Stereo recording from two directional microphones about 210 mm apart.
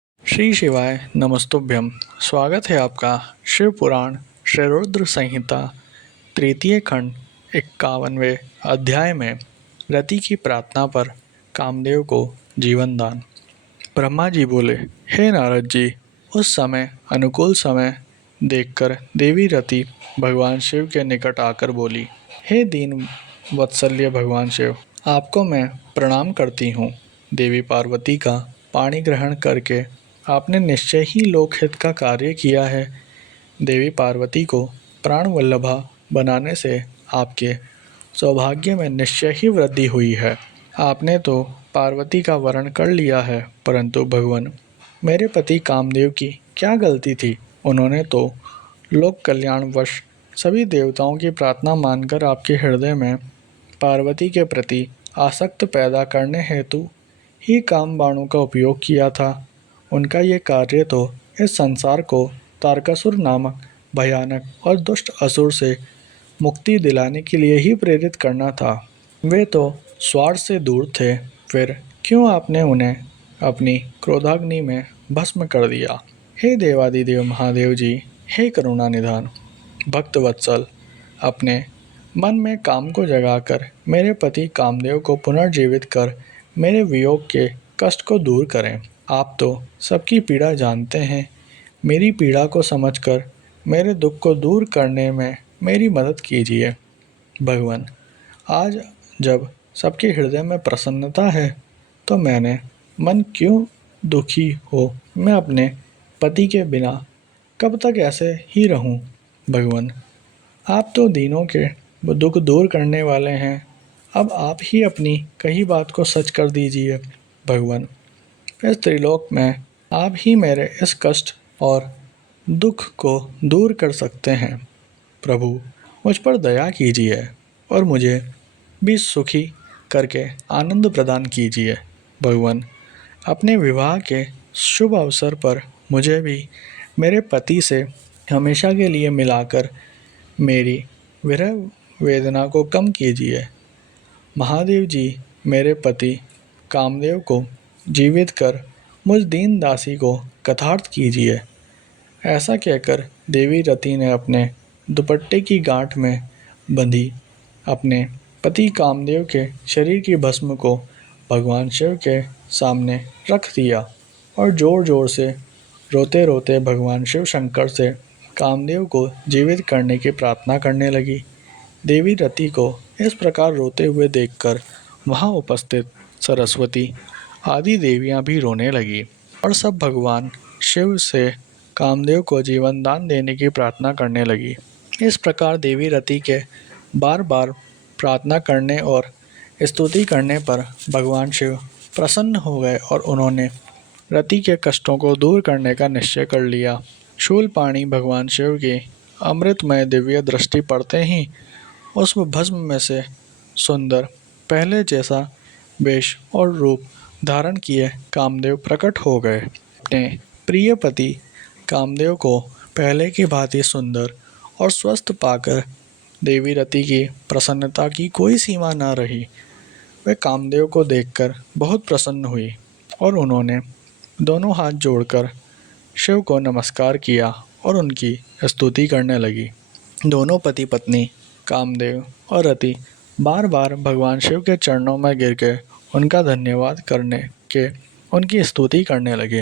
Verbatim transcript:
श्री शिवाय नमस्तुभ्यम। स्वागत है आपका शिव पुराण श्री रुद्र संहिता तृतीय खंड इक्यावनवें अध्याय में रति की प्रार्थना पर कामदेव को जीवन दान। ब्रह्मा जी बोले, हे नारद जी, उस समय अनुकूल समय देखकर देवी रति भगवान शिव के निकट आकर बोली, हे दीन वत्सल्य भगवान शिव, आपको मैं प्रणाम करती हूँ। देवी पार्वती का पाणी ग्रहण करके आपने निश्चय ही लोकहित का कार्य किया है। देवी पार्वती को प्राण वल्लभा बनाने से आपके सौभाग्य में निश्चय ही वृद्धि हुई है। आपने तो पार्वती का वरण कर लिया है, परंतु भगवान मेरे पति कामदेव की क्या गलती थी? उन्होंने तो लोक कल्याणवश सभी देवताओं की प्रार्थना मानकर आपके हृदय में पार्वती के प्रति आसक्त पैदा करने हेतु ही काम बाणों का उपयोग किया था। उनका ये कार्य तो इस संसार को तारकासुर नामक भयानक और दुष्ट असुर से मुक्ति दिलाने के लिए ही प्रेरित करना था। वे तो स्वार्थ से दूर थे, फिर क्यों आपने उन्हें अपनी क्रोधाग्नि में भस्म कर दिया? हे देवादिदेव महादेव जी, हे करुणा निधान भक्त वत्सल, अपने मन में काम को जगाकर मेरे पति कामदेव को पुनर्जीवित कर मेरे वियोग के कष्ट को दूर करें। आप तो सबकी पीड़ा जानते हैं। मेरी पीड़ा को समझकर मेरे दुख को दूर करने में मेरी मदद कीजिए। भगवान, आज जब सबके हृदय में प्रसन्नता है तो मैंने मन क्यों दुखी हो? मैं अपने पति के बिना कब तक ऐसे ही रहूं? भगवान, आप तो दीनों के दुख दूर करने वाले हैं। अब आप ही अपनी कही बात को सच कर दीजिए। भगवान, इस त्रिलोक में आप ही मेरे इस कष्ट और दुख को दूर कर सकते हैं। प्रभु, मुझ पर दया कीजिए और मुझे भी सुखी करके आनंद प्रदान कीजिए। भगवान, अपने विवाह के शुभ अवसर पर मुझे भी मेरे पति से हमेशा के लिए मिलाकर मेरी विरह वेदना को कम कीजिए। महादेव जी, मेरे पति कामदेव को जीवित कर मुझ दीन दासी को कथार्थ कीजिए। ऐसा कहकर देवी रति ने अपने दुपट्टे की गांठ में बंधी अपने पति कामदेव के शरीर की भस्म को भगवान शिव के सामने रख दिया और जोर जोर से रोते रोते भगवान शिव शंकर से कामदेव को जीवित करने की प्रार्थना करने लगी। देवी रति को इस प्रकार रोते हुए देखकर वहाँ उपस्थित सरस्वती आदि देवियाँ भी रोने लगी और सब भगवान शिव से कामदेव को जीवन दान देने की प्रार्थना करने लगी। इस प्रकार देवी रति के बार बार प्रार्थना करने और स्तुति करने पर भगवान शिव प्रसन्न हो गए और उन्होंने रति के कष्टों को दूर करने का निश्चय कर लिया। शूलपाणी भगवान शिव की अमृतमय दिव्य दृष्टि पड़ते ही उस भस्म में से सुंदर पहले जैसा वेश और रूप धारण किए कामदेव प्रकट हो गए। अपने प्रिय पति कामदेव को पहले की भांति सुंदर और स्वस्थ पाकर देवी रति की प्रसन्नता की कोई सीमा न रही। वे कामदेव को देखकर बहुत प्रसन्न हुई और उन्होंने दोनों हाथ जोड़कर शिव को नमस्कार किया और उनकी स्तुति करने लगी। दोनों पति पत्नी कामदेव और रति बार बार भगवान शिव के चरणों में गिर के उनका धन्यवाद करने के उनकी स्तुति करने लगे।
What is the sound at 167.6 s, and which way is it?
Speech, 30° right (ahead or behind).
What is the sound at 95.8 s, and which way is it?
Speech, 30° right (ahead or behind).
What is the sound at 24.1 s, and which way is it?
Speech, 45° right (ahead or behind).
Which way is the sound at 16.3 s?
40° right (ahead or behind).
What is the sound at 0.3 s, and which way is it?
Speech, 45° right (ahead or behind).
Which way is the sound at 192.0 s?
40° right (ahead or behind).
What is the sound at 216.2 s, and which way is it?
Speech, 45° right (ahead or behind).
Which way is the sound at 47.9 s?
40° right (ahead or behind).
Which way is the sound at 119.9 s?
35° right (ahead or behind).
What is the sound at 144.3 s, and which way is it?
Speech, 35° right (ahead or behind).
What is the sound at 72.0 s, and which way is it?
Speech, 35° right (ahead or behind).